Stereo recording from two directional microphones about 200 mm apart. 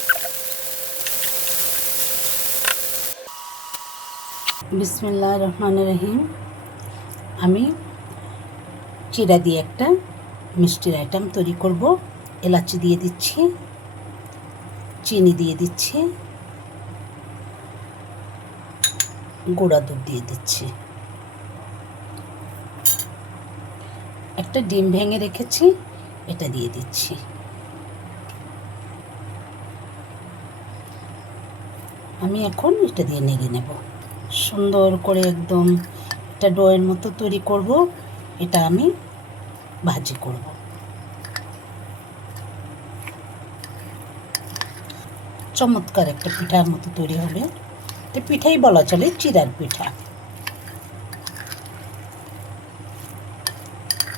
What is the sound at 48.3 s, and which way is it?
Speech, 30° left (ahead or behind).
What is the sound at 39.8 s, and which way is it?
Speech, 30° left (ahead or behind).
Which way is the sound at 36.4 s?
30° left (ahead or behind).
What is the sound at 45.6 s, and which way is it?
Speech, 30° left (ahead or behind).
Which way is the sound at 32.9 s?
30° left (ahead or behind).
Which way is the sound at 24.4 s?
30° left (ahead or behind).